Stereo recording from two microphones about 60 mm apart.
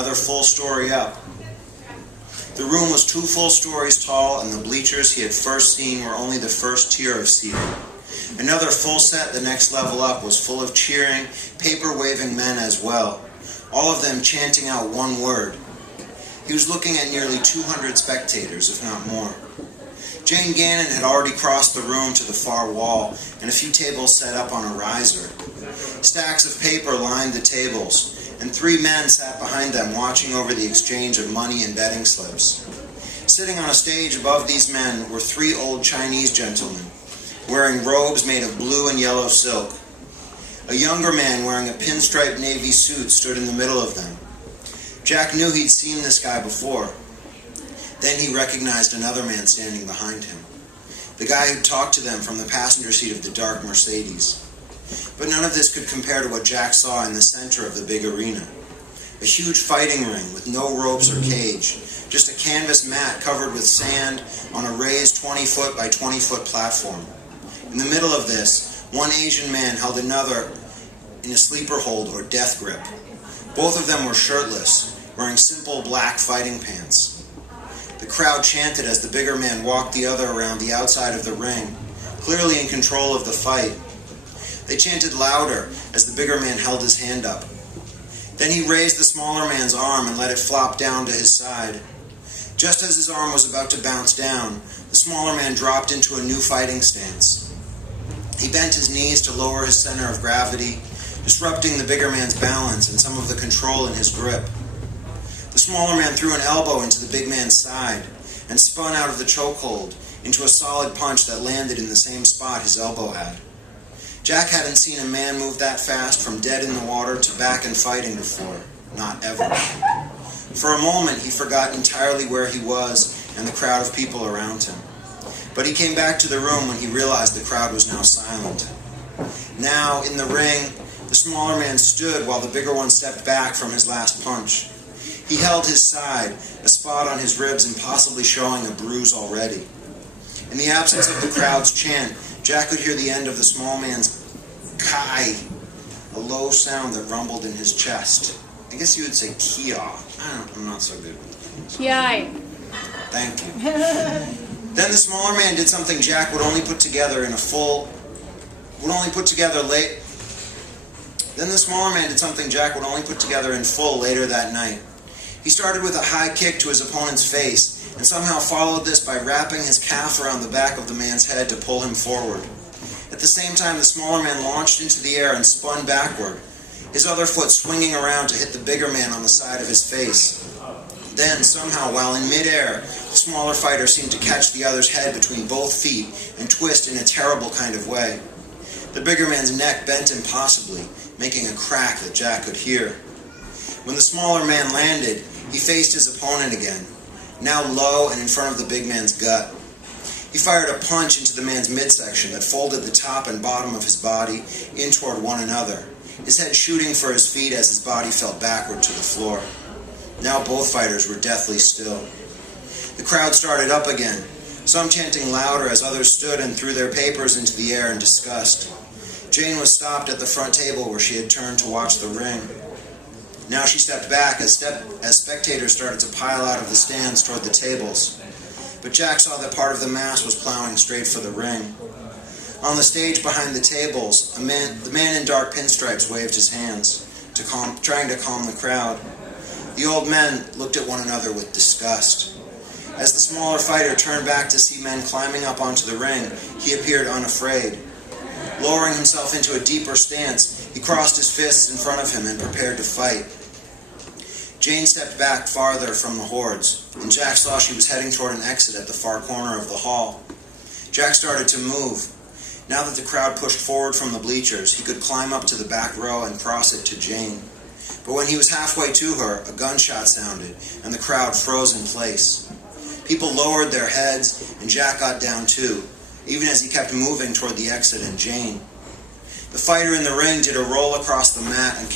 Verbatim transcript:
another full story up. The room was two full stories tall, and the bleachers he had first seen were only the first tier of seating. Another full set the next level up was full of cheering, paper-waving men as well, all of them chanting out one word. He was looking at nearly two hundred spectators, if not more. Jane Gannon had already crossed the room to the far wall, and a few tables set up on a riser. Stacks of paper lined the tables, and three men sat behind them watching over the exchange of money and betting slips. Sitting on a stage above these men were three old Chinese gentlemen, wearing robes made of blue and yellow silk. A younger man wearing a pinstriped navy suit stood in the middle of them. Jack knew he'd seen this guy before. Then he recognized another man standing behind him, the guy who talked to them from the passenger seat of the dark Mercedes. But none of this could compare to what Jack saw in the center of the big arena. A huge fighting ring with no ropes or cage, just a canvas mat covered with sand on a raised twenty foot by twenty foot platform. In the middle of this, one Asian man held another in a sleeper hold or death grip. Both of them were shirtless, wearing simple black fighting pants. The crowd chanted as the bigger man walked the other around the outside of the ring, clearly in control of the fight. They chanted louder as the bigger man held his hand up. Then he raised the smaller man's arm and let it flop down to his side. Just as his arm was about to bounce down, the smaller man dropped into a new fighting stance. He bent his knees to lower his center of gravity, disrupting the bigger man's balance and some of the control in his grip. The smaller man threw an elbow into the big man's side and spun out of the chokehold into a solid punch that landed in the same spot his elbow had. Jack hadn't seen a man move that fast from dead in the water to back and fighting before. Not ever. For a moment, he forgot entirely where he was and the crowd of people around him. But he came back to the room when he realized the crowd was now silent. Now, in the ring, the smaller man stood while the bigger one stepped back from his last punch. He held his side, a spot on his ribs impossibly showing a bruise already. In the absence of the crowd's chant, Jack could hear the end of the small man's kai, a low sound that rumbled in his chest. I guess you would say kia. I don't, I'm not so good with it. Kiai. Thank you. Then the smaller man did something Jack would only put together in a full, would only put together late. Then the smaller man did something Jack would only put together in full later that night. He started with a high kick to his opponent's face, and somehow followed this by wrapping his calf around the back of the man's head to pull him forward. At the same time, the smaller man launched into the air and spun backward, his other foot swinging around to hit the bigger man on the side of his face. Then, somehow, while in midair, the smaller fighter seemed to catch the other's head between both feet and twist in a terrible kind of way. The bigger man's neck bent impossibly, making a crack that Jack could hear. When the smaller man landed, he faced his opponent again, now low and in front of the big man's gut. He fired a punch into the man's midsection that folded the top and bottom of his body in toward one another, his head shooting for his feet as his body fell backward to the floor. Now both fighters were deathly still. The crowd started up again, some chanting louder as others stood and threw their papers into the air in disgust. Jane was stopped at the front table where she had turned to watch the ring. Now she stepped back as, step, as spectators started to pile out of the stands toward the tables. But Jack saw that part of the mass was plowing straight for the ring. On the stage behind the tables, a man, the man in dark pinstripes waved his hands, to calm, trying to calm the crowd. The old men looked at one another with disgust. As the smaller fighter turned back to see men climbing up onto the ring, he appeared unafraid. Lowering himself into a deeper stance, he crossed his fists in front of him and prepared to fight. Jane stepped back farther from the hordes, and Jack saw she was heading toward an exit at the far corner of the hall. Jack started to move. Now that the crowd pushed forward from the bleachers, he could climb up to the back row and cross it to Jane. But when he was halfway to her, a gunshot sounded, and the crowd froze in place. People lowered their heads, and Jack got down too, even as he kept moving toward the exit and Jane. The fighter in the ring did a roll across the mat and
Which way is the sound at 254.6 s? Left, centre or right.
Right.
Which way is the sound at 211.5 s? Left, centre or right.
Right.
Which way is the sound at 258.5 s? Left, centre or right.
Right.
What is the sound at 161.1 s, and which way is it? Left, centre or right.
A man's voice, right.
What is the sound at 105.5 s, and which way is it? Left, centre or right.
Speech, right.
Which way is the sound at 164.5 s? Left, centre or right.
Right.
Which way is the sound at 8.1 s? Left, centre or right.
Right.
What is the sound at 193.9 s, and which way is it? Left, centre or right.
Speech, right.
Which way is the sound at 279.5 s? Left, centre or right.
Right.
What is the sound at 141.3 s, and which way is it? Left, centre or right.
A man's voice, right.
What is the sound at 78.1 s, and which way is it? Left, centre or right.
A man's voice, right.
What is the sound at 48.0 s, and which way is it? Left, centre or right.
Speech, right.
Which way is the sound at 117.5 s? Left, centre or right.
Right.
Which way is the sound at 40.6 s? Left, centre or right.
Right.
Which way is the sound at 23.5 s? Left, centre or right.
Right.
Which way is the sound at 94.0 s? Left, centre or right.
Right.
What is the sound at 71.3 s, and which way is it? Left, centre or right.
A man's voice, right.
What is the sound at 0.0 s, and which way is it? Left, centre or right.
Speech, right.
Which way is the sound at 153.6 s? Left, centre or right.
Centre.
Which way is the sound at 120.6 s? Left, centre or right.
Right.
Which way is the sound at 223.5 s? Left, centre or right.
Right.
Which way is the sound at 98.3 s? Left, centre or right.
Right.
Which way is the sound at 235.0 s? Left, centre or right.
Right.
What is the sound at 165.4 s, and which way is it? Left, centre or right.
A man's voice, right.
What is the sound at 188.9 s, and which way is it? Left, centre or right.
Speech, right.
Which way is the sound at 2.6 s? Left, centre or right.
Right.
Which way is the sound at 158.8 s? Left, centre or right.
Right.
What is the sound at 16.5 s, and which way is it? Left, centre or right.
Speech, right.